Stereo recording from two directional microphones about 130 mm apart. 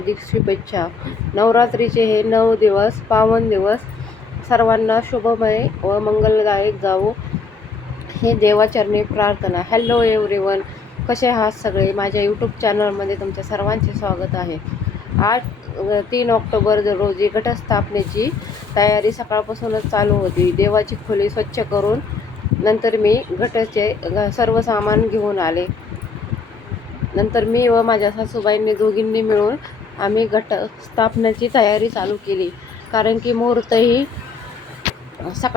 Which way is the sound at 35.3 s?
30° left (ahead or behind).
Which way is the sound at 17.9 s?
25° left (ahead or behind).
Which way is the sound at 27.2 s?
25° left (ahead or behind).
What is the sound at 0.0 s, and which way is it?
A woman's voice, 25° left (ahead or behind).